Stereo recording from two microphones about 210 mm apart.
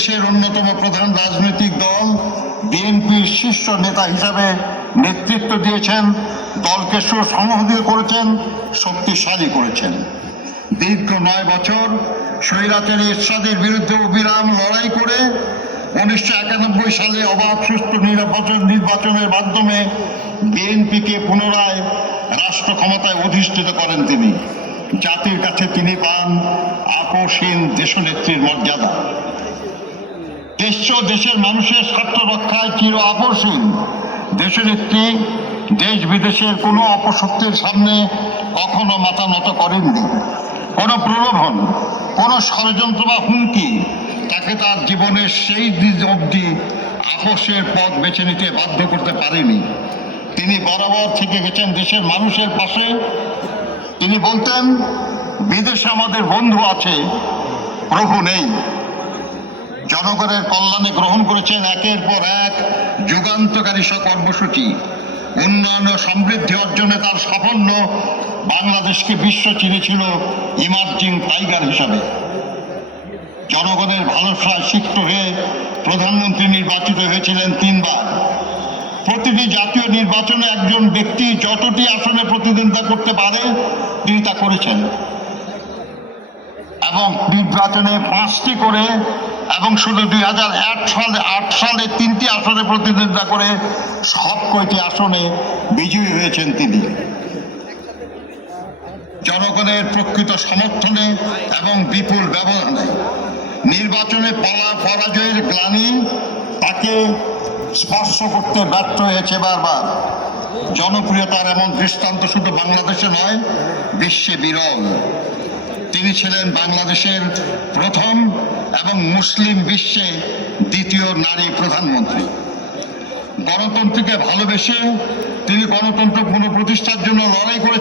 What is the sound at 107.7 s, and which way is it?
A man's voice, 30° left (ahead or behind).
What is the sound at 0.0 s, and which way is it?
A man's voice, 55° left (ahead or behind).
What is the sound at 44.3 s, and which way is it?
A man's voice, 45° left (ahead or behind).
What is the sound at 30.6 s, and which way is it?
A man's voice, 35° right (ahead or behind).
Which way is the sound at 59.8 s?
15° right (ahead or behind).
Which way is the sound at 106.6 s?
35° left (ahead or behind).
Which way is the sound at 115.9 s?
50° left (ahead or behind).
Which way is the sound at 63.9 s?
55° right (ahead or behind).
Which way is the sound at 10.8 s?
45° right (ahead or behind).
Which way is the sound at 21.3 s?
40° right (ahead or behind).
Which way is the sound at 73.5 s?
35° right (ahead or behind).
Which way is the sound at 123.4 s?
55° left (ahead or behind).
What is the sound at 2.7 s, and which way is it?
A man's voice, 30° left (ahead or behind).